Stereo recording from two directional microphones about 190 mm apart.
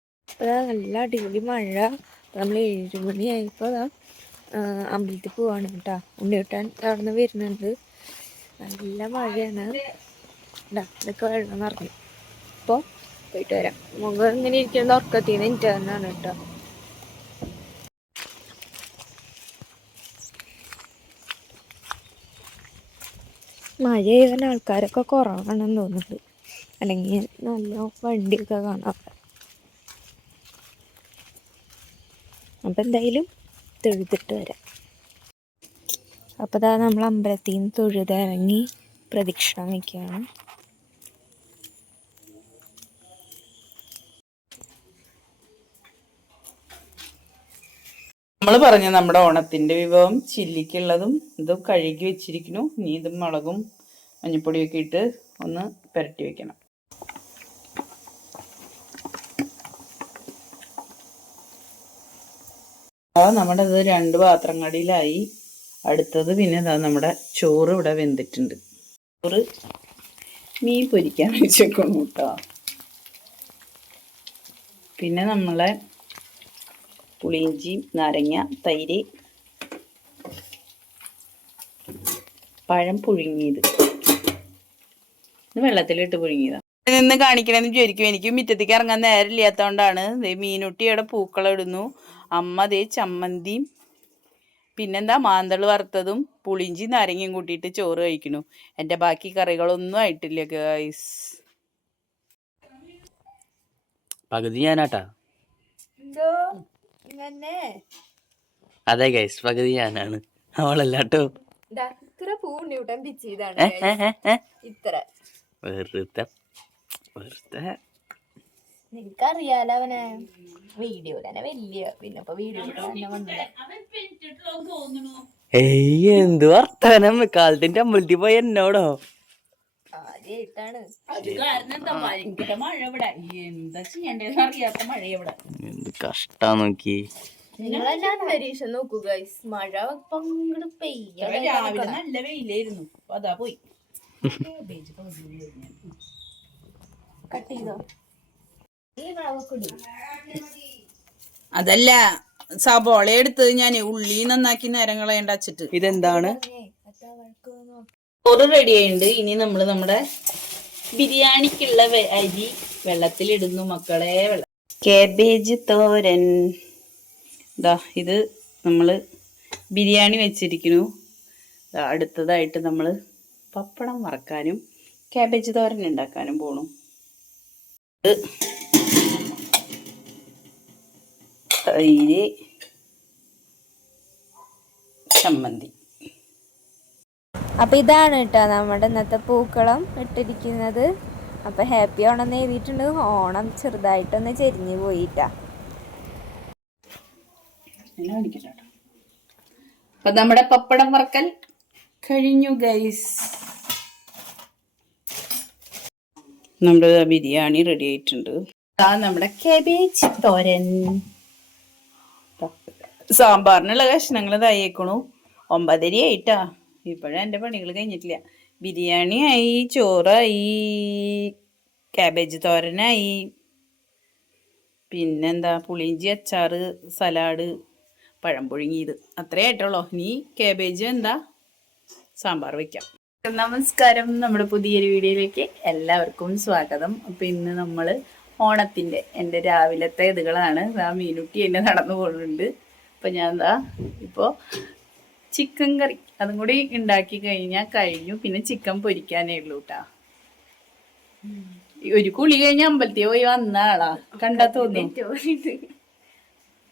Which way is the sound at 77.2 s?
5° right (ahead or behind).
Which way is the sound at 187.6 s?
25° left (ahead or behind).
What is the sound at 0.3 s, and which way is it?
Speech, 5° left (ahead or behind).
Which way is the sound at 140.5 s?
35° right (ahead or behind).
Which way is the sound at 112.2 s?
15° right (ahead or behind).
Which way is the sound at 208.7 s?
15° left (ahead or behind).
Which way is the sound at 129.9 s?
35° right (ahead or behind).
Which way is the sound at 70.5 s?
5° right (ahead or behind).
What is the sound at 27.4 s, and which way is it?
Speech, 10° right (ahead or behind).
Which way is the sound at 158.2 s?
20° left (ahead or behind).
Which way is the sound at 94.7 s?
5° right (ahead or behind).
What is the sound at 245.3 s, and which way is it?
Speech, 15° right (ahead or behind).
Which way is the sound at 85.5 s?
5° left (ahead or behind).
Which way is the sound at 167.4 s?
Centre (ahead or behind).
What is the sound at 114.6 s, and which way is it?
Speech, 30° right (ahead or behind).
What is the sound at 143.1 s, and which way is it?
Speech, 45° right (ahead or behind).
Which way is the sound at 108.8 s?
Centre (ahead or behind).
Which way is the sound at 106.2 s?
15° right (ahead or behind).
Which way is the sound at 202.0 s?
60° right (ahead or behind).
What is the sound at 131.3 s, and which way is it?
A woman's voice, 60° right (ahead or behind).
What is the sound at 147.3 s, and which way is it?
A woman's voice, 20° right (ahead or behind).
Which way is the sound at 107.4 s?
35° right (ahead or behind).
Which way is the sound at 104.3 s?
10° right (ahead or behind).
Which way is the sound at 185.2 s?
15° right (ahead or behind).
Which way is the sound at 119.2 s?
30° right (ahead or behind).